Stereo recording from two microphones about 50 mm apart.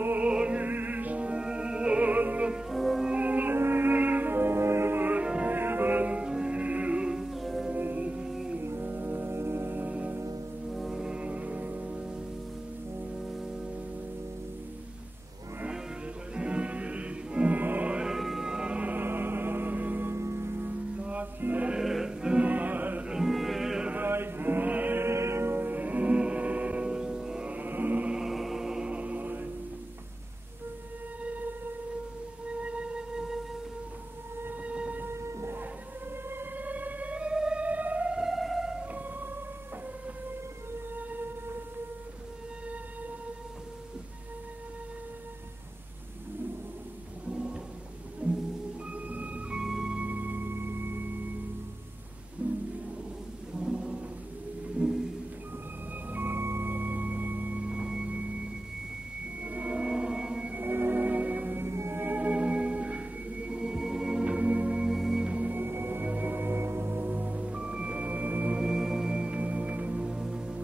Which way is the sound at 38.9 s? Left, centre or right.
Right.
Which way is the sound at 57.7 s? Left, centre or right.
Centre.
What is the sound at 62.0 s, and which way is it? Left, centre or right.
Music, right.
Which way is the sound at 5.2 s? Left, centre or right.
Right.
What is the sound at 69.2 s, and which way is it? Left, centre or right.
Music, right.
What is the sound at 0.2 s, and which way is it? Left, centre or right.
Opera, right.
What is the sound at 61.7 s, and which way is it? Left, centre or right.
Music, right.